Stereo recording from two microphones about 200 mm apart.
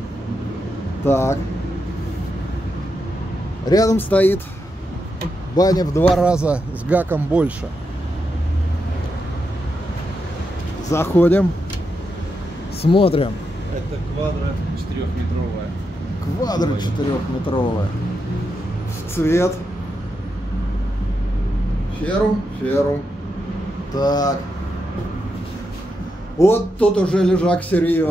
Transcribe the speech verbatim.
Так. Рядом стоит баня в два раза с гаком больше. Заходим. Смотрим. Это квадро четырехметровая. Квадро четырехметровая. В цвет. Феру, феру. Так. Вот тут уже лежак серьезный.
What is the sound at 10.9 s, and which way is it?
Speech, 10° left (ahead or behind).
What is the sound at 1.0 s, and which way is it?
Speech, 15° left (ahead or behind).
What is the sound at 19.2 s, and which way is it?
A man's voice, 15° left (ahead or behind).